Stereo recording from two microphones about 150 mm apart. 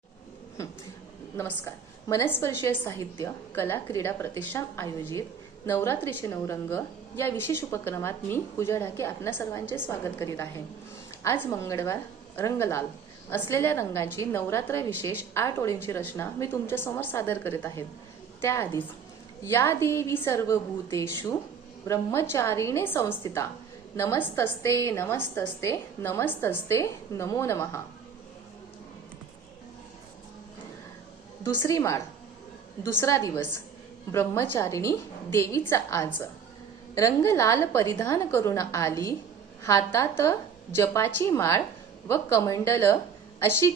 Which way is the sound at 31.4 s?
20° left (ahead or behind).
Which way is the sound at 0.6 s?
20° left (ahead or behind).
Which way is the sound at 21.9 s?
15° left (ahead or behind).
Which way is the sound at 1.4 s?
15° left (ahead or behind).